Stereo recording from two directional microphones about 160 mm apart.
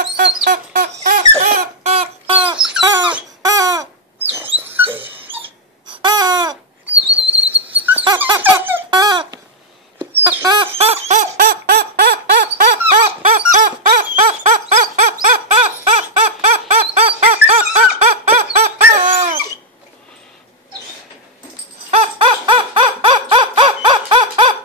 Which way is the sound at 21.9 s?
40° right (ahead or behind).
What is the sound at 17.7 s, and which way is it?
Fowl, 45° right (ahead or behind).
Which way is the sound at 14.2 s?
45° right (ahead or behind).